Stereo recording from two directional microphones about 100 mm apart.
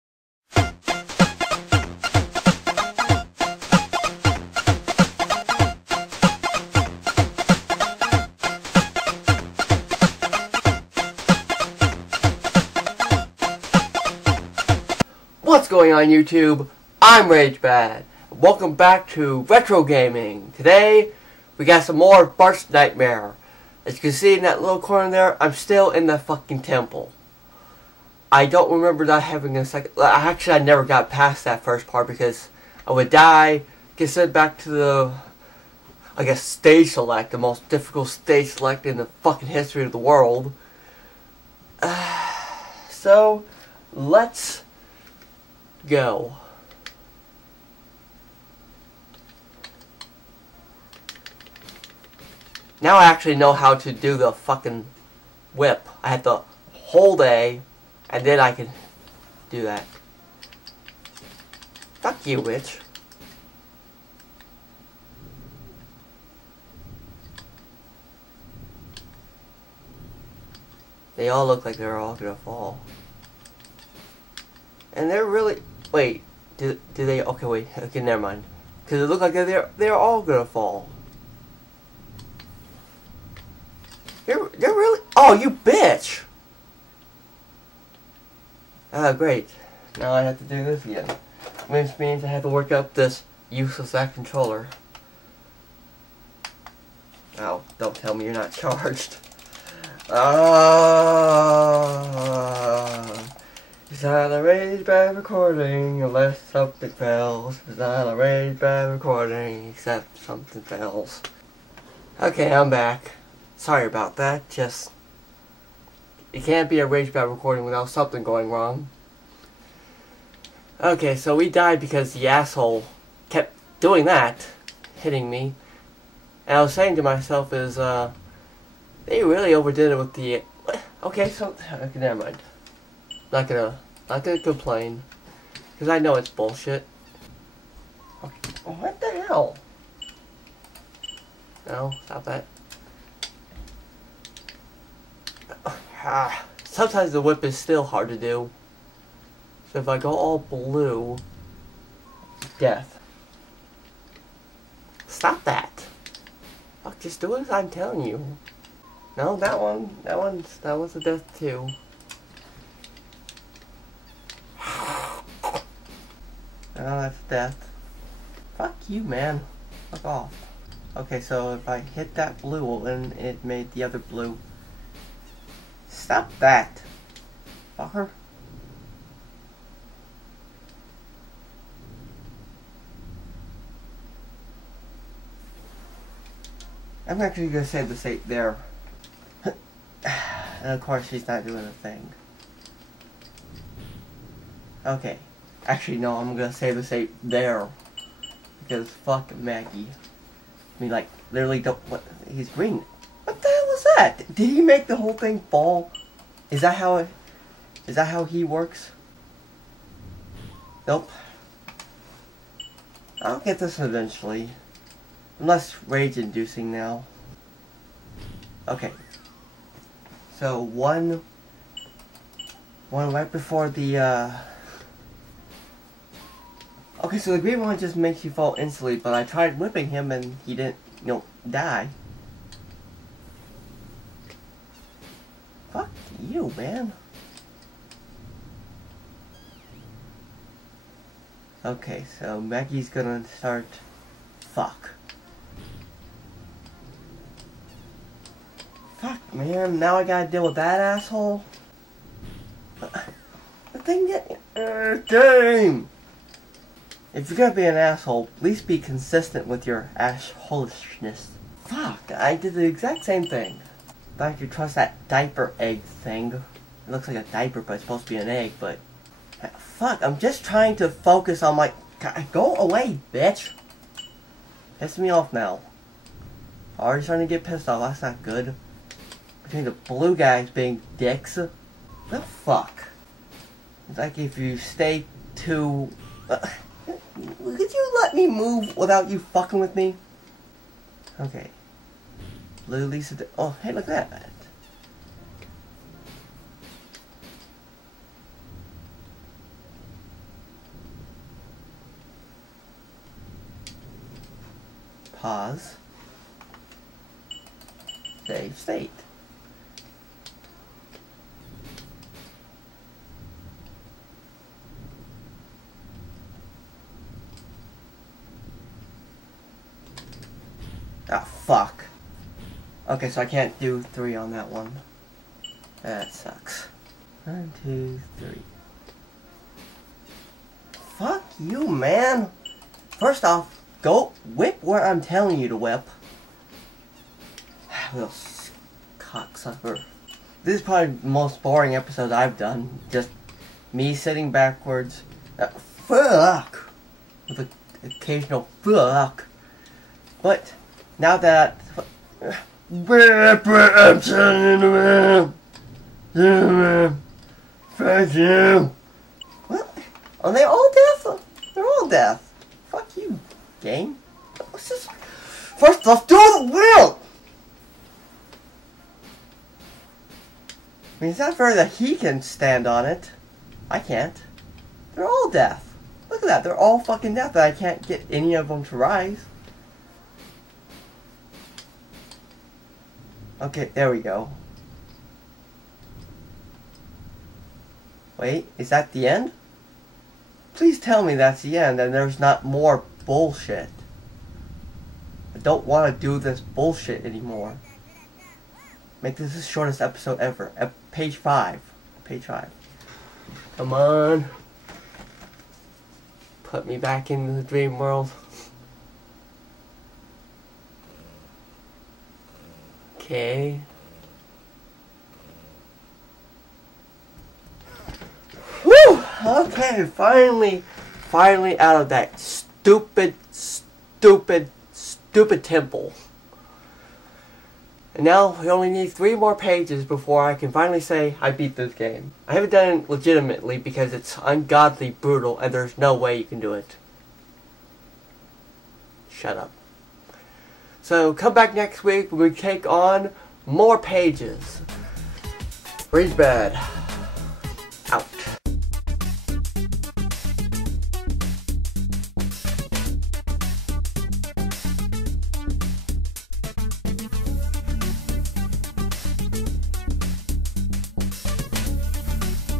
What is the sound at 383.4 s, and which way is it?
Speech, centre (ahead or behind).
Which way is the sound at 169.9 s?
Centre (ahead or behind).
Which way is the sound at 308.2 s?
5° right (ahead or behind).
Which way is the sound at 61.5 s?
Centre (ahead or behind).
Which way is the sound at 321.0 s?
Centre (ahead or behind).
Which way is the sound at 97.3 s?
5° right (ahead or behind).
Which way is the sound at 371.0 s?
Centre (ahead or behind).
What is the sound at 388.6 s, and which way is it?
Speech, centre (ahead or behind).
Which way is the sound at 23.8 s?
Centre (ahead or behind).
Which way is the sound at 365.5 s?
5° right (ahead or behind).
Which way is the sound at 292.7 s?
5° right (ahead or behind).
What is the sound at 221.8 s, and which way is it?
Cash register, centre (ahead or behind).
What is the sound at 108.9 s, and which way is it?
Speech, 10° right (ahead or behind).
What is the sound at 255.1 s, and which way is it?
Speech, centre (ahead or behind).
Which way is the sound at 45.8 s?
Centre (ahead or behind).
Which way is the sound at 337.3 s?
5° right (ahead or behind).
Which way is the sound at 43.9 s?
Centre (ahead or behind).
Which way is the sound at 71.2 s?
Centre (ahead or behind).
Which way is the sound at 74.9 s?
Centre (ahead or behind).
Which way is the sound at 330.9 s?
Centre (ahead or behind).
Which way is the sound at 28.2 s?
Centre (ahead or behind).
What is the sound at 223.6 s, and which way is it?
Speech, 10° right (ahead or behind).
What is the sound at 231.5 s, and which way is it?
Speech, 5° right (ahead or behind).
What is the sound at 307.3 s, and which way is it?
Cash register, 5° left (ahead or behind).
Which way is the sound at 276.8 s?
5° right (ahead or behind).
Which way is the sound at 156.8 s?
Centre (ahead or behind).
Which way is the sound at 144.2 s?
Centre (ahead or behind).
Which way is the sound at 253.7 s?
Centre (ahead or behind).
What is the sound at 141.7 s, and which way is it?
Camera, centre (ahead or behind).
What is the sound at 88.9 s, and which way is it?
Speech, centre (ahead or behind).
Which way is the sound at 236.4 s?
5° right (ahead or behind).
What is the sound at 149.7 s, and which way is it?
Speech, centre (ahead or behind).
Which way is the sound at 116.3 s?
Centre (ahead or behind).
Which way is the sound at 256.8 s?
Centre (ahead or behind).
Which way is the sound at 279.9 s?
5° right (ahead or behind).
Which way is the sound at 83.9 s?
Centre (ahead or behind).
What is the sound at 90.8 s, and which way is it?
Speech, 30° left (ahead or behind).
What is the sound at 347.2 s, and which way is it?
Speech, centre (ahead or behind).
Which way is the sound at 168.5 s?
15° right (ahead or behind).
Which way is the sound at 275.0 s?
5° right (ahead or behind).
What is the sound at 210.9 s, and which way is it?
Speech, centre (ahead or behind).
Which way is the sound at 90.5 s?
15° left (ahead or behind).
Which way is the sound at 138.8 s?
10° left (ahead or behind).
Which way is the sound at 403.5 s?
15° right (ahead or behind).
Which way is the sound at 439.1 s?
Centre (ahead or behind).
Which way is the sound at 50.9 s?
Centre (ahead or behind).